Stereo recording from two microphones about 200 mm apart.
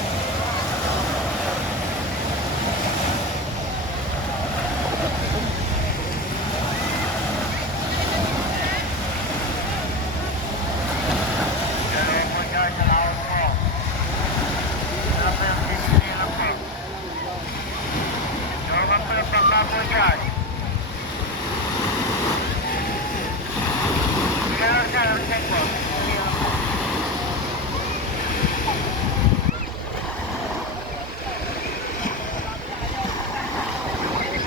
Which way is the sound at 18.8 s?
55° left (ahead or behind).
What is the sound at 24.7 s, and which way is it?
Vehicle, 55° left (ahead or behind).